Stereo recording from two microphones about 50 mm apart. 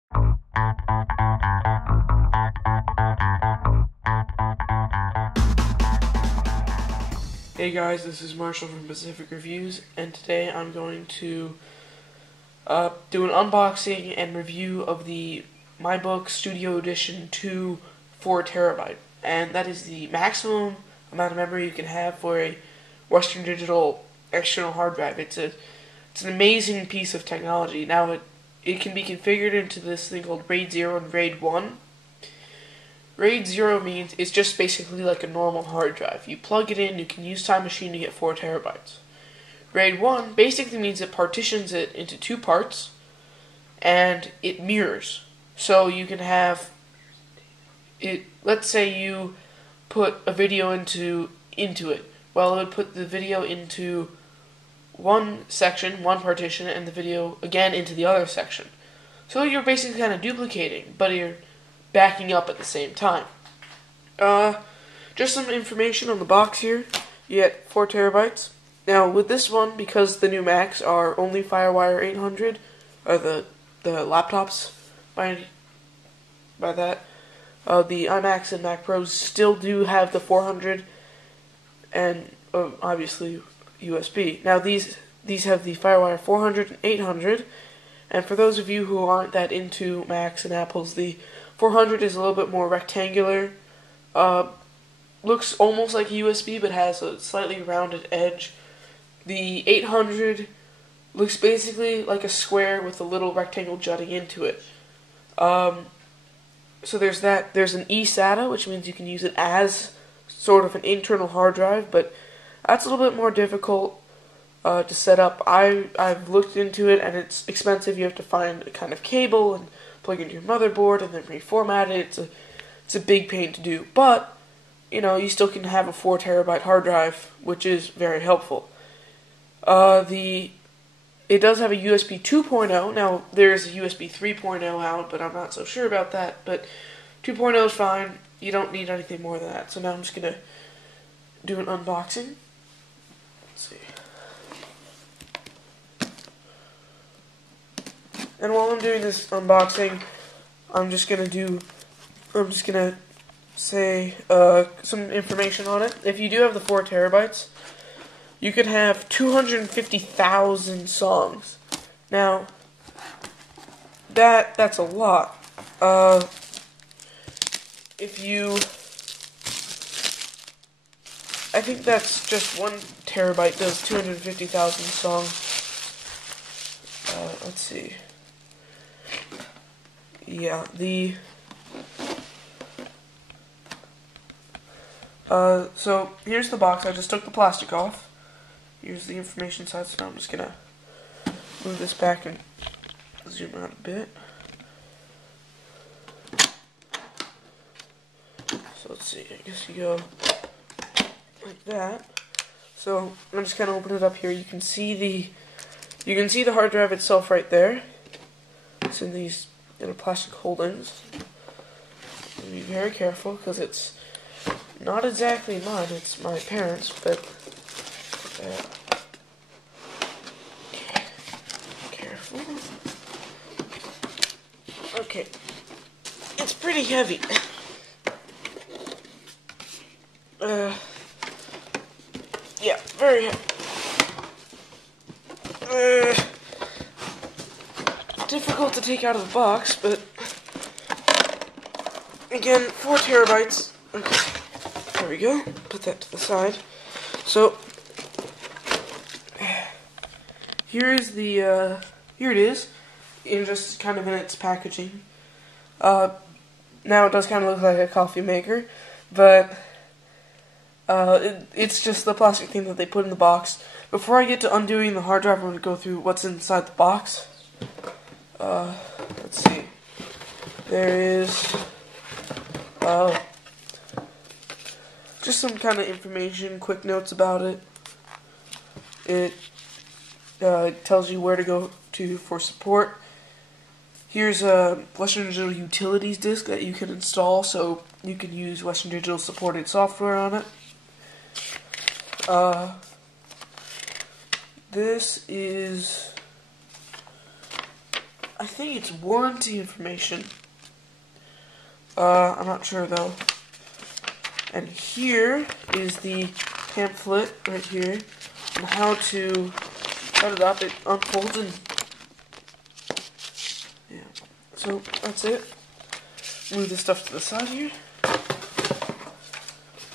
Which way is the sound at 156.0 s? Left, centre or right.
Left.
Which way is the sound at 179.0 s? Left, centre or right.
Left.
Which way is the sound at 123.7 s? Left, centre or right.
Left.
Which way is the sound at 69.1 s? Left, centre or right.
Left.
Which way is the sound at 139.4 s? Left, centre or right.
Left.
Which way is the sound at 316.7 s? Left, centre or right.
Left.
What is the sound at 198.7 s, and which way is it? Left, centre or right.
Speech, left.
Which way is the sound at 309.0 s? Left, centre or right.
Left.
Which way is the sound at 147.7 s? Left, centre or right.
Centre.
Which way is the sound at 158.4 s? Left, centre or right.
Left.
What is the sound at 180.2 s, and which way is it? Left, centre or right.
Speech, left.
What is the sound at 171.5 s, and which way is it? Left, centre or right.
Speech, centre.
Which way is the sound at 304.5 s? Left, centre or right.
Left.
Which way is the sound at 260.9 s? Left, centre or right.
Left.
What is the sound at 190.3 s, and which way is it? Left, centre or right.
Speech, left.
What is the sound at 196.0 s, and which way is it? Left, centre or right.
Typewriter, centre.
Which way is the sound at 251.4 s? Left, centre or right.
Left.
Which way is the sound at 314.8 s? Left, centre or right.
Centre.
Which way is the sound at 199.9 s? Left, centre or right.
Centre.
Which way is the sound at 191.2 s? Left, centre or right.
Centre.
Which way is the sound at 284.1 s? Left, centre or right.
Left.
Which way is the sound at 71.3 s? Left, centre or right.
Left.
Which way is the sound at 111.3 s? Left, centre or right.
Left.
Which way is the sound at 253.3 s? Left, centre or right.
Left.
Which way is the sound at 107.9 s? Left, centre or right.
Left.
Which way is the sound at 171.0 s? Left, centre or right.
Centre.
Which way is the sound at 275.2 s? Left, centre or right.
Left.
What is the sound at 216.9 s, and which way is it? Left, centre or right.
Crumpling, centre.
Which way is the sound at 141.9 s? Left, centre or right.
Left.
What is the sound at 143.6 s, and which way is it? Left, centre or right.
Speech, left.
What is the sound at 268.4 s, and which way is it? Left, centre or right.
Speech, left.